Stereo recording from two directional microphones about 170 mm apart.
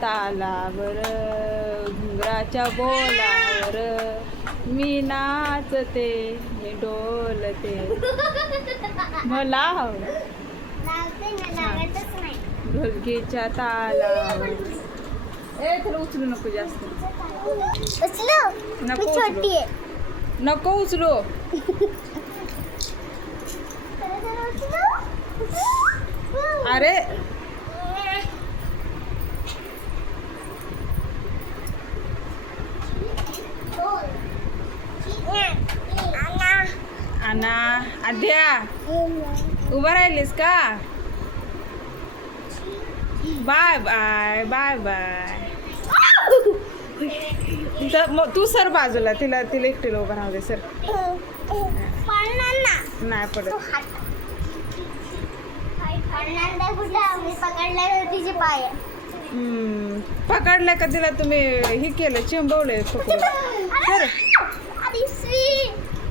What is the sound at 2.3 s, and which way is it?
Speech, centre (ahead or behind).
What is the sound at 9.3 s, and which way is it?
Speech, 5° left (ahead or behind).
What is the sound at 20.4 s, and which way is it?
Speech, 30° left (ahead or behind).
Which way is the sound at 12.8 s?
Centre (ahead or behind).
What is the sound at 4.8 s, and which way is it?
A child's voice, centre (ahead or behind).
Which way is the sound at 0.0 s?
5° left (ahead or behind).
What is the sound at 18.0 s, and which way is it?
A child's voice, 20° left (ahead or behind).